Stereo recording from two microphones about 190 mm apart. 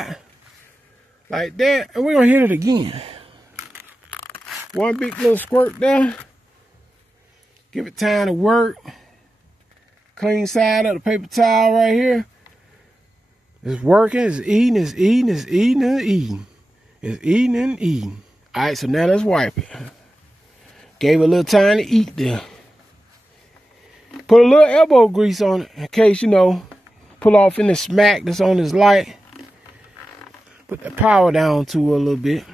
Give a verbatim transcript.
like that, and we're gonna hit it again. One big little squirt there. Give it time to work. Clean side of the paper towel right here. It's working, it's eating, it's eating, it's eating, and eating. It's eating and eating. All right, so now let's wipe it. Gave it a little time to eat there. Put a little elbow grease on it in case, you know, pull off any smack that's on this light. Put the power down to it a little bit.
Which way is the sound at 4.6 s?
Centre (ahead or behind).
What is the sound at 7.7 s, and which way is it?
Speech, centre (ahead or behind).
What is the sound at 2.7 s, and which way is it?
Speech, 25° right (ahead or behind).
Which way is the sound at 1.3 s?
Centre (ahead or behind).